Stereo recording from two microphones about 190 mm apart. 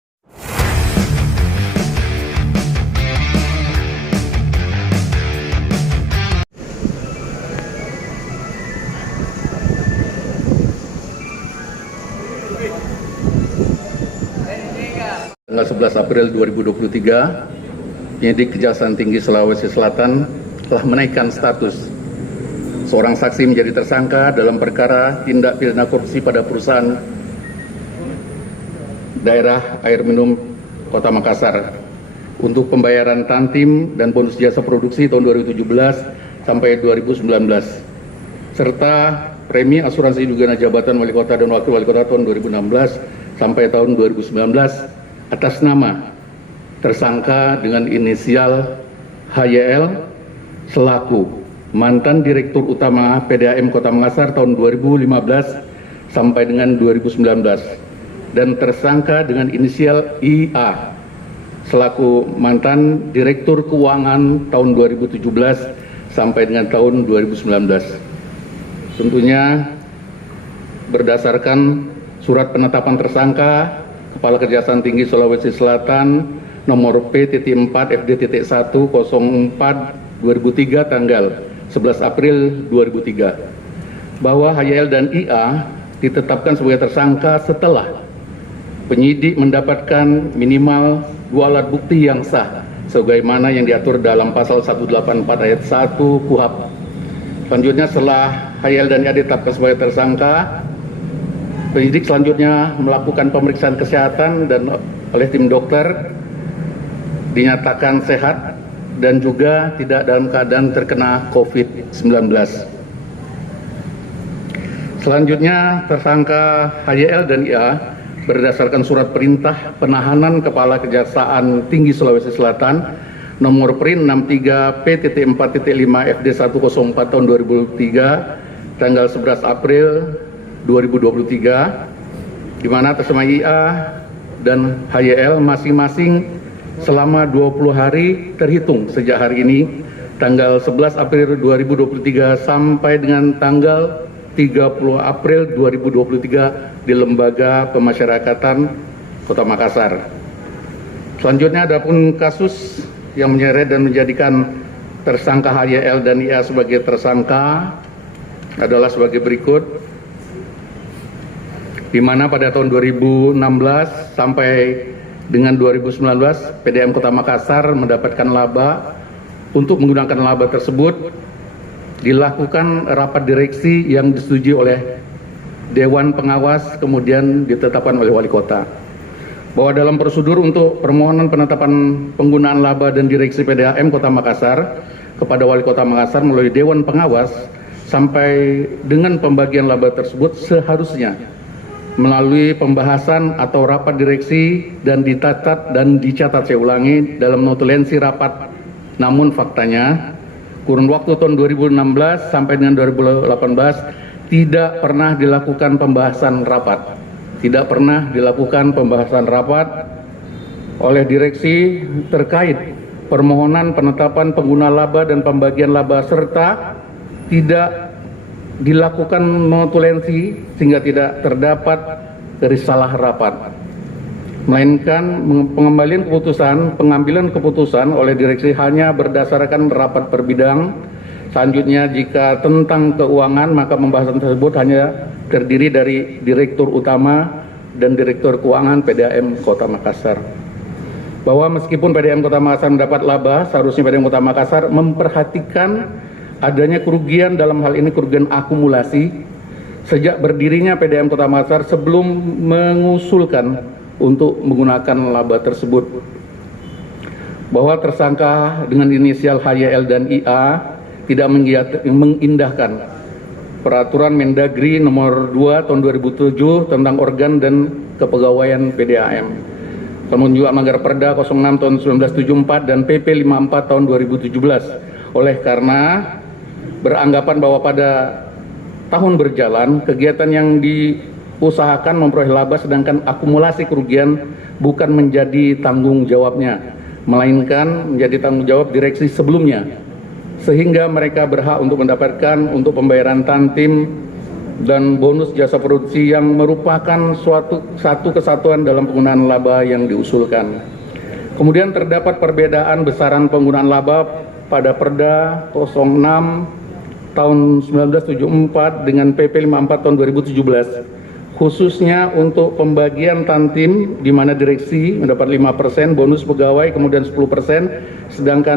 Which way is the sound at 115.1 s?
50° left (ahead or behind).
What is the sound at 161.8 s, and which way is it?
A man's voice, 55° left (ahead or behind).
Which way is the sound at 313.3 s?
35° left (ahead or behind).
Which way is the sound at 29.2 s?
40° left (ahead or behind).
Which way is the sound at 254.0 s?
40° left (ahead or behind).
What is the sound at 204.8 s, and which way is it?
A man's voice, 55° left (ahead or behind).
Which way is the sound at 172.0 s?
55° left (ahead or behind).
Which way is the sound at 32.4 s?
50° left (ahead or behind).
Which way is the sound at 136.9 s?
55° left (ahead or behind).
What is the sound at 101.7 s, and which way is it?
A man's voice, 45° left (ahead or behind).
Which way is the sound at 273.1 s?
50° left (ahead or behind).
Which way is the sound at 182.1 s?
55° left (ahead or behind).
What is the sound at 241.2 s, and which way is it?
A man's voice, 65° left (ahead or behind).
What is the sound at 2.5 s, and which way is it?
Music, centre (ahead or behind).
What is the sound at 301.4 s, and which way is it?
A man's voice, 55° left (ahead or behind).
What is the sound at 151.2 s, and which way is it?
A man's voice, 55° left (ahead or behind).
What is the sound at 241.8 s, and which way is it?
A man's voice, 50° left (ahead or behind).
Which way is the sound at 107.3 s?
45° left (ahead or behind).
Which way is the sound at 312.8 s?
55° left (ahead or behind).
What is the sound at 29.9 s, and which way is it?
A man's voice, 60° left (ahead or behind).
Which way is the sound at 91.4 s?
50° left (ahead or behind).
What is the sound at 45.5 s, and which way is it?
A man's voice, 55° left (ahead or behind).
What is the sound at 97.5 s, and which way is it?
A man's voice, 45° left (ahead or behind).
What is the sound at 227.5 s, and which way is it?
A man's voice, 60° left (ahead or behind).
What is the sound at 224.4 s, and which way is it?
A man's voice, 55° left (ahead or behind).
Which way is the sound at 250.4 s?
55° left (ahead or behind).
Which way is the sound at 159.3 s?
55° left (ahead or behind).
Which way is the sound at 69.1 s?
50° left (ahead or behind).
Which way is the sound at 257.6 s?
55° left (ahead or behind).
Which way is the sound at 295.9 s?
55° left (ahead or behind).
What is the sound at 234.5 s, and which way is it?
A man's voice, 55° left (ahead or behind).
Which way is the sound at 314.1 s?
55° left (ahead or behind).